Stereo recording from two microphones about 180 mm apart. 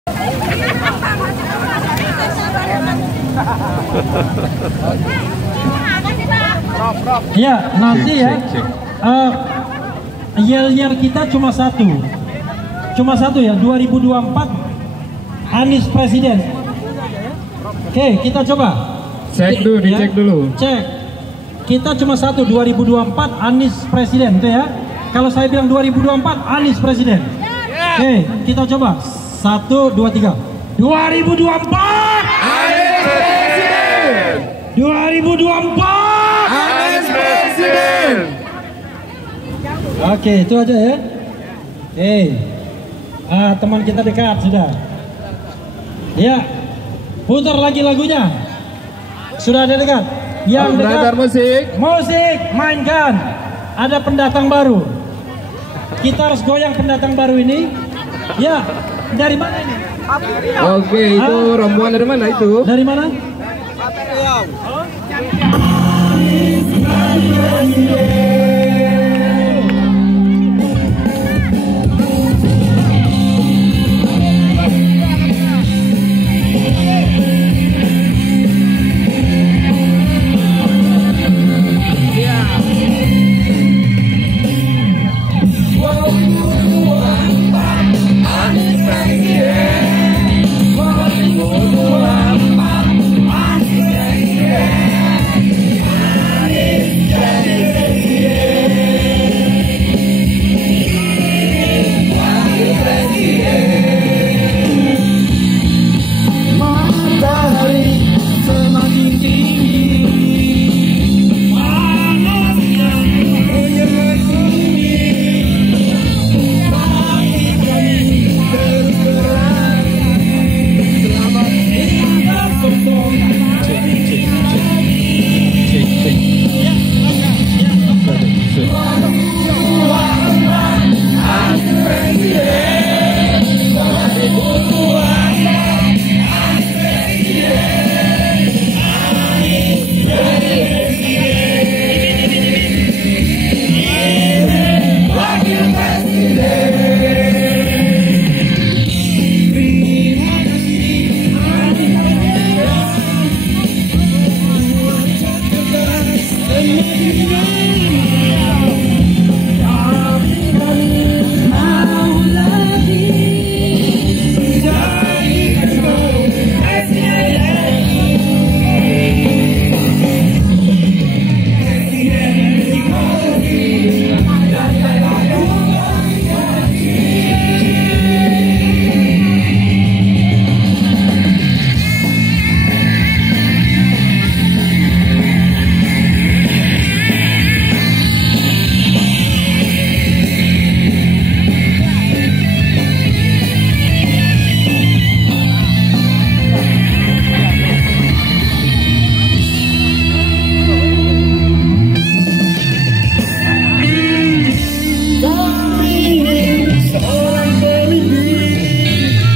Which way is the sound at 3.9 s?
15° right (ahead or behind).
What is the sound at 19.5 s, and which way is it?
A man's voice, 30° right (ahead or behind).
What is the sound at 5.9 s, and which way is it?
Vehicle, 10° left (ahead or behind).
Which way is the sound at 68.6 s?
60° right (ahead or behind).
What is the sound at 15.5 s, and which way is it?
Speech, 40° right (ahead or behind).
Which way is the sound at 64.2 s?
35° left (ahead or behind).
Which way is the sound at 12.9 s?
30° right (ahead or behind).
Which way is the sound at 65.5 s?
40° right (ahead or behind).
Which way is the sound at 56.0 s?
45° right (ahead or behind).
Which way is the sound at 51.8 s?
10° left (ahead or behind).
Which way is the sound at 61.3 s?
15° right (ahead or behind).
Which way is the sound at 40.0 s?
40° right (ahead or behind).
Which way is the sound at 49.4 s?
20° left (ahead or behind).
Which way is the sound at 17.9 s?
35° right (ahead or behind).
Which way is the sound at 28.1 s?
30° right (ahead or behind).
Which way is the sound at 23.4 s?
30° right (ahead or behind).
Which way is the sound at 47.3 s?
30° left (ahead or behind).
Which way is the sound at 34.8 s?
45° right (ahead or behind).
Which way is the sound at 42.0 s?
65° right (ahead or behind).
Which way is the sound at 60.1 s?
25° right (ahead or behind).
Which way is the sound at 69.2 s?
50° right (ahead or behind).